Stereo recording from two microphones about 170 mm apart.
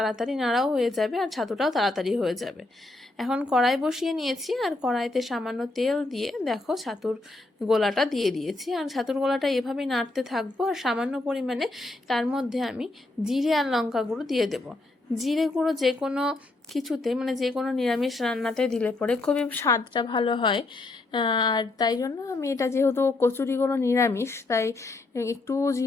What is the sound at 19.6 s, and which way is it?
A woman's voice, 25° left (ahead or behind).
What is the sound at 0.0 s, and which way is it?
A woman's voice, 5° right (ahead or behind).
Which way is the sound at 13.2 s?
Centre (ahead or behind).